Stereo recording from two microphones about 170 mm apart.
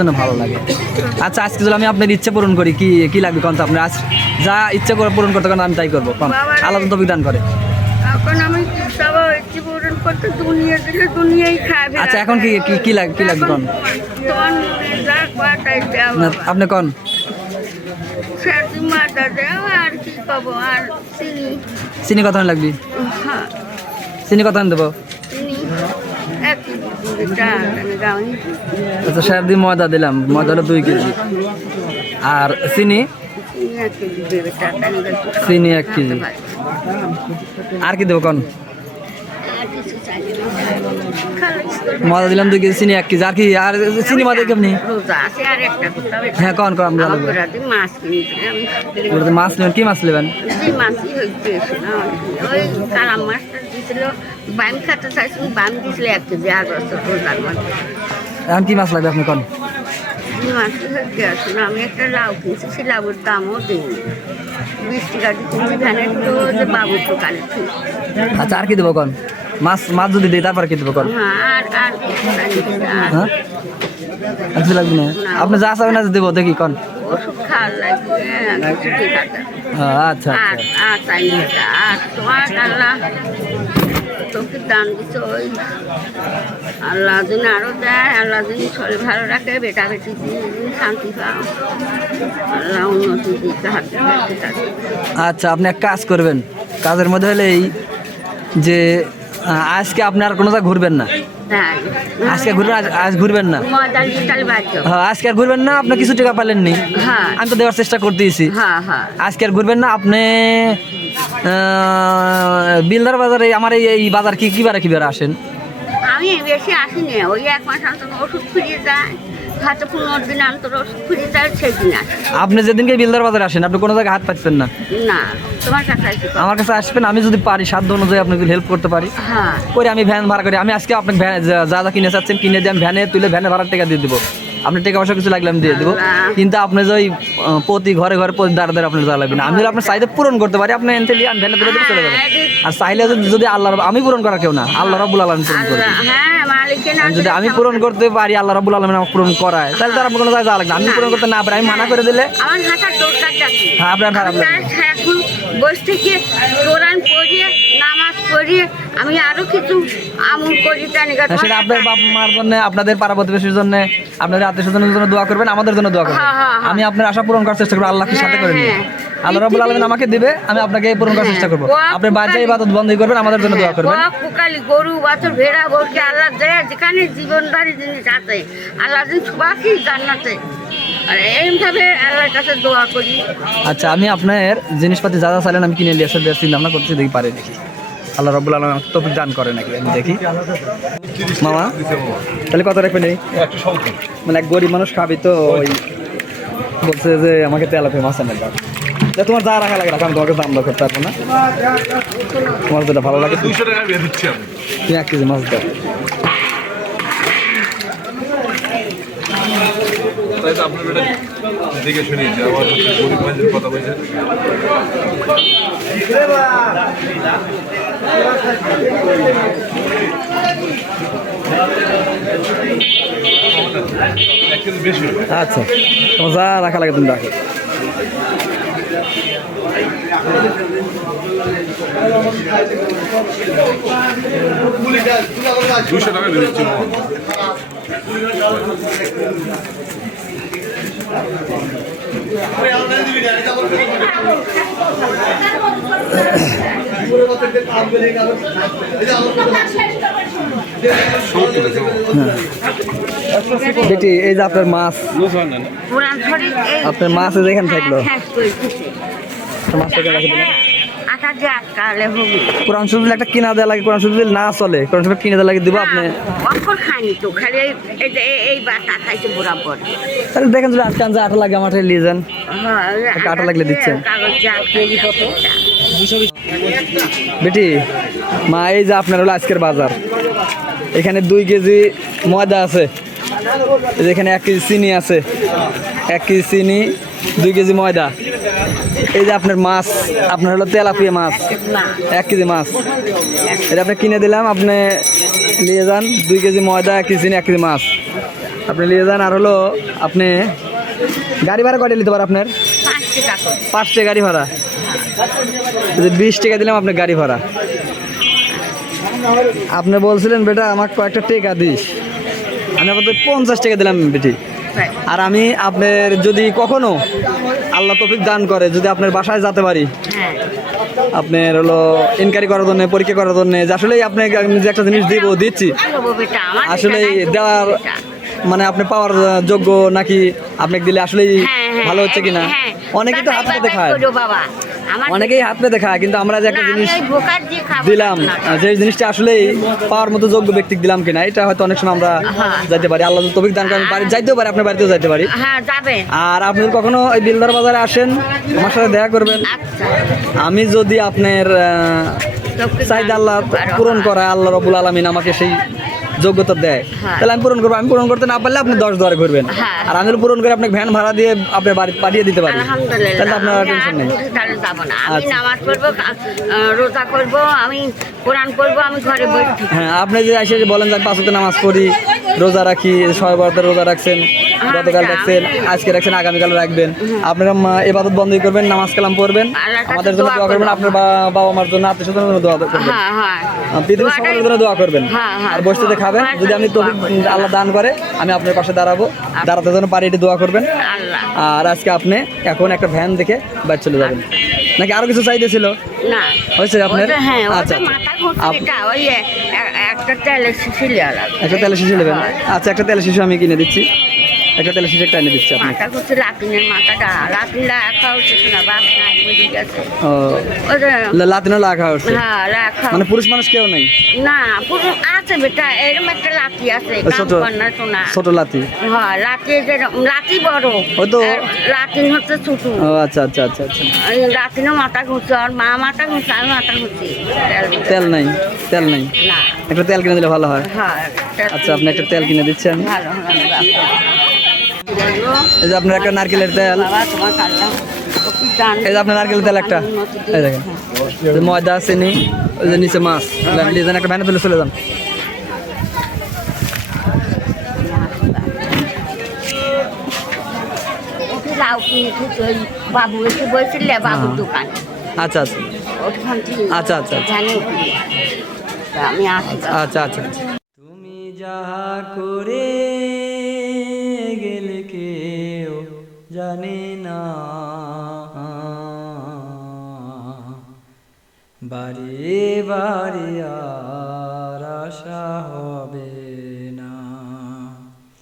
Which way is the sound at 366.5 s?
Centre (ahead or behind).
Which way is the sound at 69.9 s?
Centre (ahead or behind).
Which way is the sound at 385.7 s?
10° left (ahead or behind).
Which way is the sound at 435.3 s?
5° right (ahead or behind).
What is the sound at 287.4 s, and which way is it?
A man's voice, centre (ahead or behind).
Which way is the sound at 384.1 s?
5° right (ahead or behind).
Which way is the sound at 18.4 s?
Centre (ahead or behind).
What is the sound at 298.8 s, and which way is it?
Speech, 10° left (ahead or behind).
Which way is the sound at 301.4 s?
25° left (ahead or behind).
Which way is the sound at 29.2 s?
5° left (ahead or behind).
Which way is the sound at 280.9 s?
10° left (ahead or behind).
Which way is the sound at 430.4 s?
Centre (ahead or behind).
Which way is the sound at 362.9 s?
5° right (ahead or behind).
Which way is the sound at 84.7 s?
Centre (ahead or behind).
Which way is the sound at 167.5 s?
5° left (ahead or behind).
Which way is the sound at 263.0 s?
5° left (ahead or behind).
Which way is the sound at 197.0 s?
15° left (ahead or behind).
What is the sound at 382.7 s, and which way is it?
Speech, 5° right (ahead or behind).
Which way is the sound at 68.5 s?
10° left (ahead or behind).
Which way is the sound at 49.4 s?
10° left (ahead or behind).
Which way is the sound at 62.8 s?
5° left (ahead or behind).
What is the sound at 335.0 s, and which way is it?
A man's voice, 5° left (ahead or behind).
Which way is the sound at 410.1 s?
Centre (ahead or behind).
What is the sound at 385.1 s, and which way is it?
Speech, centre (ahead or behind).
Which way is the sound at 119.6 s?
5° left (ahead or behind).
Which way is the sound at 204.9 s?
25° left (ahead or behind).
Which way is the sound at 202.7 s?
10° left (ahead or behind).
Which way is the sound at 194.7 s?
10° left (ahead or behind).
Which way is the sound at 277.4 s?
Centre (ahead or behind).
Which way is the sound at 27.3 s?
Centre (ahead or behind).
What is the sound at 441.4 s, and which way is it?
Speech, 5° right (ahead or behind).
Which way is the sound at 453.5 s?
Centre (ahead or behind).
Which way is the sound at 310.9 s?
20° left (ahead or behind).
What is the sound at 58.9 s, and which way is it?
Speech, 5° left (ahead or behind).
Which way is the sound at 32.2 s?
5° left (ahead or behind).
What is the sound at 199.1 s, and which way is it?
Speech, 5° left (ahead or behind).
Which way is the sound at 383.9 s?
10° left (ahead or behind).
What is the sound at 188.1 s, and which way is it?
Speech, 10° right (ahead or behind).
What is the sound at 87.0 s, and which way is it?
Speech, 5° left (ahead or behind).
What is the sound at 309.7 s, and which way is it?
Speech, 20° left (ahead or behind).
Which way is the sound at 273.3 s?
5° left (ahead or behind).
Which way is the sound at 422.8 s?
5° left (ahead or behind).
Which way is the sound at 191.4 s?
10° left (ahead or behind).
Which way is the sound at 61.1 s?
5° left (ahead or behind).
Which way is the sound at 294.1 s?
5° left (ahead or behind).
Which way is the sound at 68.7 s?
20° left (ahead or behind).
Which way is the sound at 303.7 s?
5° left (ahead or behind).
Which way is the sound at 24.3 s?
5° left (ahead or behind).